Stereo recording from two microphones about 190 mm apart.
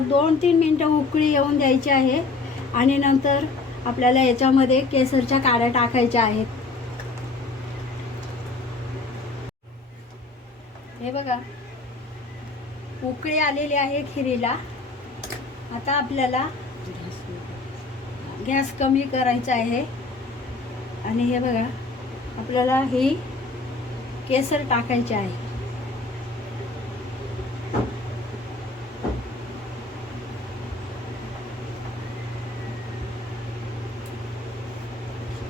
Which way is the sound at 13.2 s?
40° left (ahead or behind).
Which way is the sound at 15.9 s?
35° left (ahead or behind).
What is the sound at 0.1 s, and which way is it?
A woman's voice, 35° left (ahead or behind).